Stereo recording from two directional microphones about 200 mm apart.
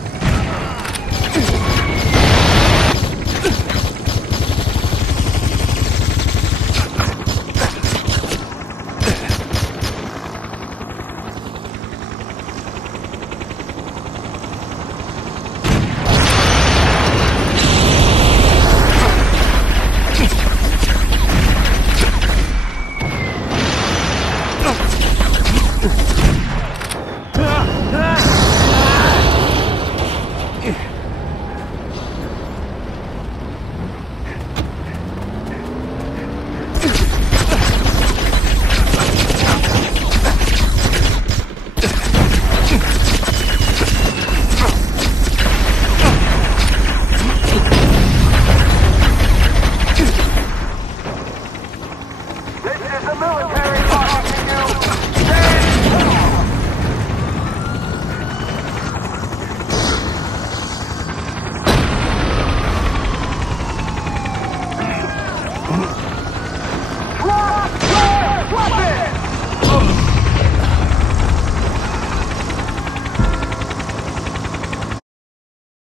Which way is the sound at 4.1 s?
25° left (ahead or behind).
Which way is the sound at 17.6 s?
30° right (ahead or behind).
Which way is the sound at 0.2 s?
Centre (ahead or behind).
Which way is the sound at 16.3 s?
Centre (ahead or behind).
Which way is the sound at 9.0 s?
Centre (ahead or behind).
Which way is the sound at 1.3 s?
Centre (ahead or behind).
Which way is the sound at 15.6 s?
Centre (ahead or behind).